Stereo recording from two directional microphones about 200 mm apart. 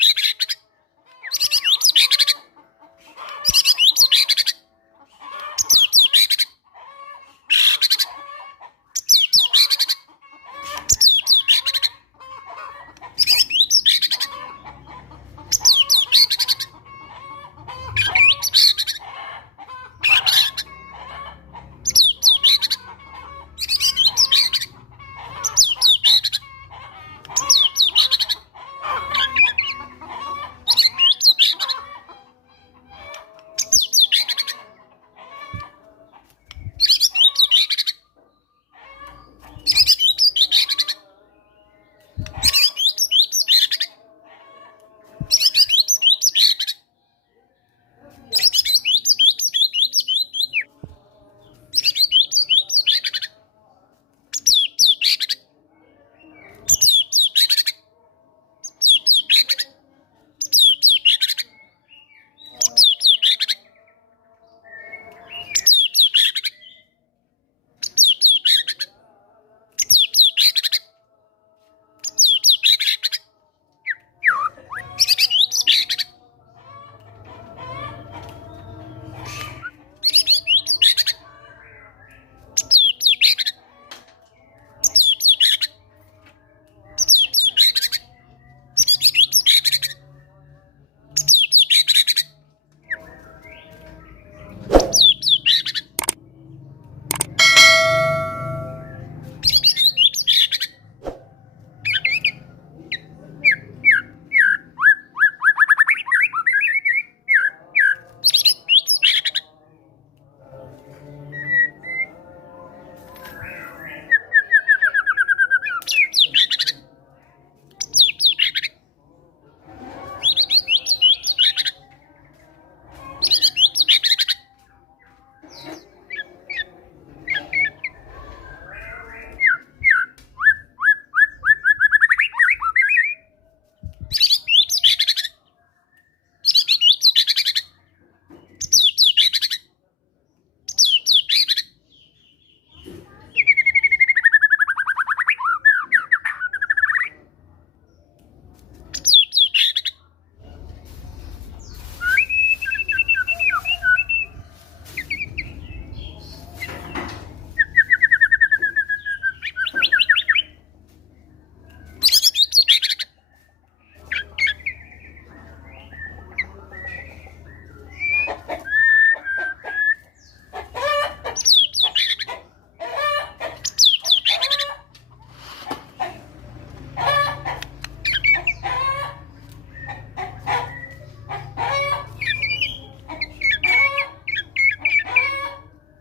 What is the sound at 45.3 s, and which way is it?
Chirp, 20° right (ahead or behind).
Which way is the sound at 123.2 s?
10° right (ahead or behind).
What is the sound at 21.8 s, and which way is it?
Bird, 20° right (ahead or behind).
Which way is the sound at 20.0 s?
15° right (ahead or behind).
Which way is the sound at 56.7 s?
10° right (ahead or behind).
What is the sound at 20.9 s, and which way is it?
Chicken, 35° right (ahead or behind).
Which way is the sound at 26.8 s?
35° right (ahead or behind).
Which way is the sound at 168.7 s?
5° left (ahead or behind).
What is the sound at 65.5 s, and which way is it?
Bird, 10° right (ahead or behind).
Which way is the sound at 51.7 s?
10° right (ahead or behind).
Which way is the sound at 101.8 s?
10° right (ahead or behind).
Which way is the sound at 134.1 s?
5° left (ahead or behind).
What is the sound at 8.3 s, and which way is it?
Chicken, 35° right (ahead or behind).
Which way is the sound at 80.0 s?
10° right (ahead or behind).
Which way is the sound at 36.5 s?
20° right (ahead or behind).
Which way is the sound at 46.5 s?
20° right (ahead or behind).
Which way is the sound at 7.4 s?
15° right (ahead or behind).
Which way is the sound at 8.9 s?
20° right (ahead or behind).